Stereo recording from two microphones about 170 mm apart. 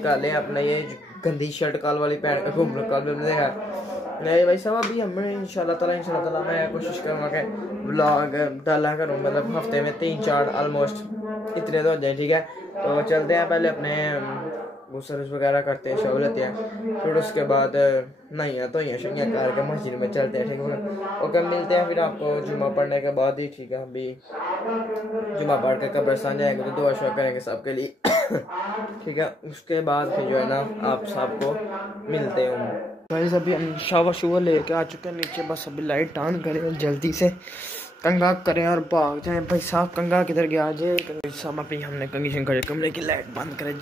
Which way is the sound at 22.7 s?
35° left (ahead or behind).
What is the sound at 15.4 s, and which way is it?
A man's voice, 25° left (ahead or behind).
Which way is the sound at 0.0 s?
15° left (ahead or behind).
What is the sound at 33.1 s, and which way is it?
Speech, 20° left (ahead or behind).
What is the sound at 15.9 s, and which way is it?
A man's voice, 40° left (ahead or behind).